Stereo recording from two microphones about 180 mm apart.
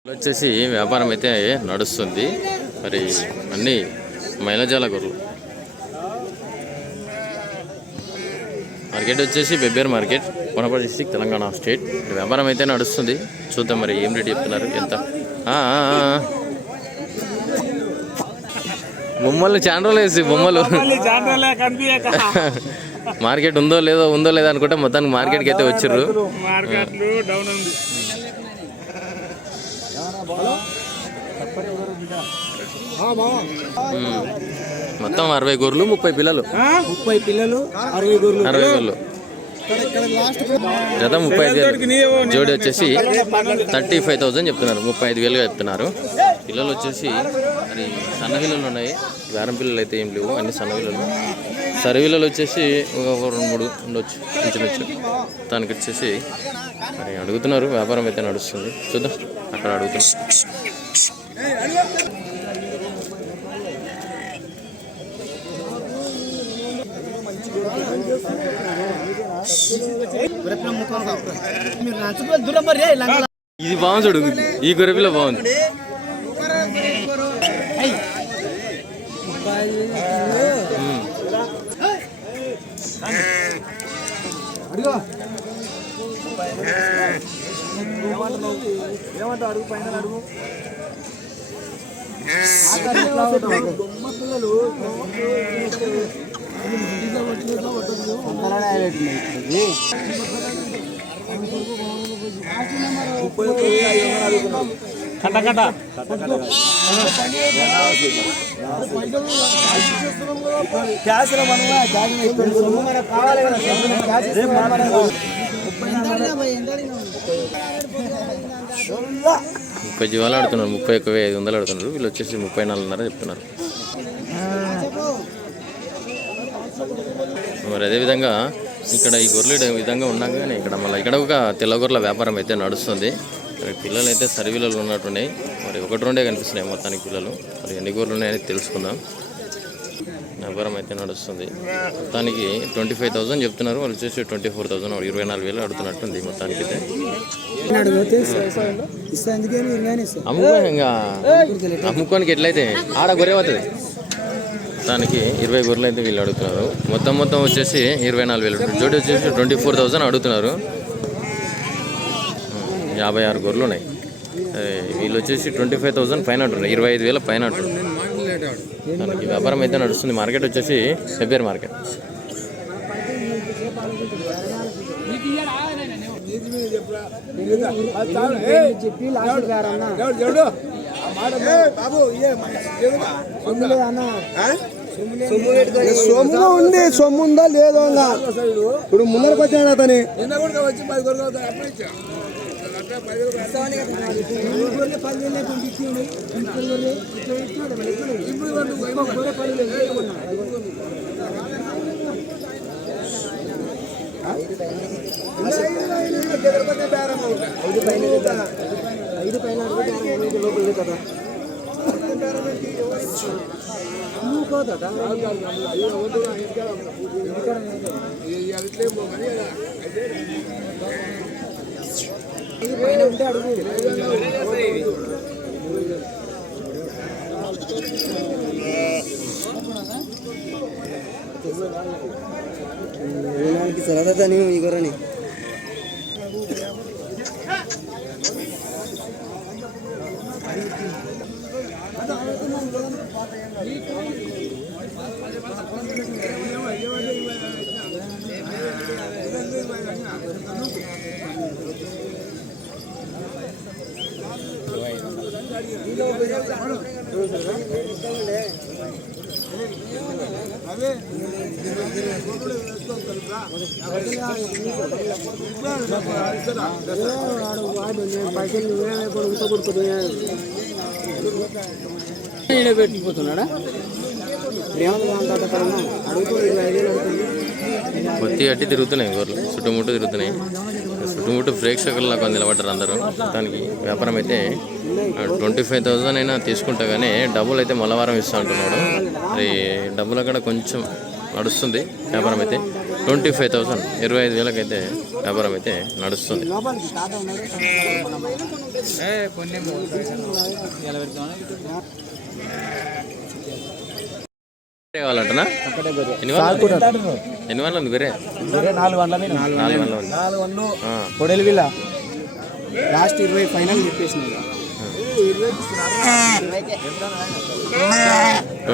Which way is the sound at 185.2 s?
70° right (ahead or behind).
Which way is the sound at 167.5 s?
75° right (ahead or behind).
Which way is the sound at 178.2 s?
10° right (ahead or behind).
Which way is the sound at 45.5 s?
Centre (ahead or behind).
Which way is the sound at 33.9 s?
5° left (ahead or behind).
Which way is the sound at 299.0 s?
70° right (ahead or behind).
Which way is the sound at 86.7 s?
70° right (ahead or behind).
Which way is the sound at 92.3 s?
75° right (ahead or behind).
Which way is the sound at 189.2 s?
30° left (ahead or behind).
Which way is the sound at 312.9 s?
55° left (ahead or behind).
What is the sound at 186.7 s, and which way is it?
A man's voice, 75° left (ahead or behind).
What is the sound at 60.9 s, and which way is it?
Music, 55° right (ahead or behind).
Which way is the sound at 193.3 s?
70° right (ahead or behind).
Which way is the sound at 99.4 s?
50° right (ahead or behind).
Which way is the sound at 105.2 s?
35° left (ahead or behind).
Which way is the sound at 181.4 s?
50° left (ahead or behind).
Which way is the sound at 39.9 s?
65° left (ahead or behind).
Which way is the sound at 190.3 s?
15° right (ahead or behind).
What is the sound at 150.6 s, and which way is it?
A man's voice, 15° left (ahead or behind).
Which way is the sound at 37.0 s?
10° right (ahead or behind).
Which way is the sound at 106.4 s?
35° right (ahead or behind).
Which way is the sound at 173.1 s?
65° right (ahead or behind).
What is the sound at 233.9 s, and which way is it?
Speech, 60° right (ahead or behind).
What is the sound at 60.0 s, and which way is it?
Speech, 65° right (ahead or behind).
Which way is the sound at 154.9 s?
10° right (ahead or behind).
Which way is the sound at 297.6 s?
55° right (ahead or behind).